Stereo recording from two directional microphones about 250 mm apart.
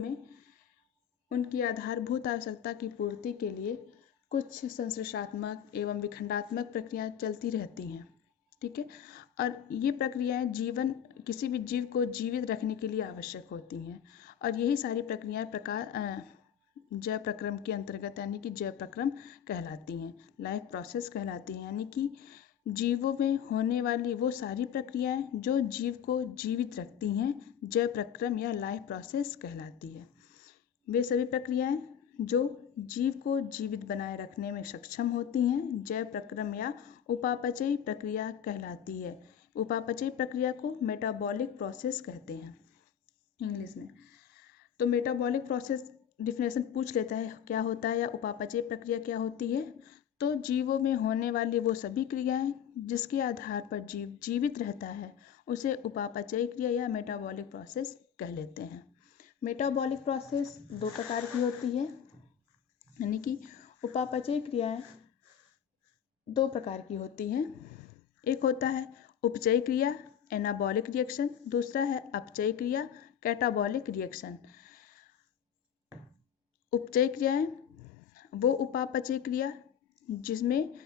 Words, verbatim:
में उनकी आधारभूत आवश्यकता की पूर्ति के लिए कुछ संश्लेषणात्मक एवं विखंडात्मक प्रक्रियाएं चलती रहती हैं। ठीक है, और ये प्रक्रियाएं जीवन किसी भी जीव को जीवित रखने के लिए आवश्यक होती हैं, और यही सारी प्रक्रियाएं प्रकार जैव प्रक्रम के अंतर्गत यानी कि जैव प्रक्रम कहलाती हैं, लाइफ प्रोसेस कहलाती हैं। यानी कि जीवों में होने वाली वो सारी प्रक्रियाएं जो जीव को जीवित रखती हैं जैव प्रक्रम या लाइफ प्रोसेस कहलाती है। वे सभी प्रक्रियाएं जो जीव को जीवित बनाए रखने में सक्षम होती हैं जैव प्रक्रम या उपापचयी प्रक्रिया कहलाती है। उपापचयी प्रक्रिया को मेटाबॉलिक प्रोसेस कहते हैं इंग्लिश में। तो मेटाबॉलिक प्रोसेस डिफिनेशन पूछ लेता है क्या होता है या उपापचयी प्रक्रिया क्या होती है। तो जीवों में होने वाली वो सभी क्रियाएं जिसके आधार पर जीव जीवित रहता है उसे उपापचयी क्रिया या मेटाबॉलिक प्रोसेस कह लेते हैं। मेटाबॉलिक प्रोसेस दो प्रकार की होती है, यानी कि उपापचयी क्रियाएं दो प्रकार की होती हैं। एक होता है उपचयी क्रिया एनाबॉलिक रिएक्शन, दूसरा है अपचयी क्रिया कैटाबॉलिक रिएक्शन। उपचयी क्रियाएं वो उपापचयी क्रिया जिसमें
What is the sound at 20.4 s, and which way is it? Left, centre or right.
A woman's voice, left.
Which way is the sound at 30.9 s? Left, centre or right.
Left.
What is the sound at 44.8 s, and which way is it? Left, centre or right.
Speech, left.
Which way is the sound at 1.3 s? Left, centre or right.
Left.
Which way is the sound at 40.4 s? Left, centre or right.
Left.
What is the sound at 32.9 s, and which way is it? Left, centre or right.
A woman's voice, left.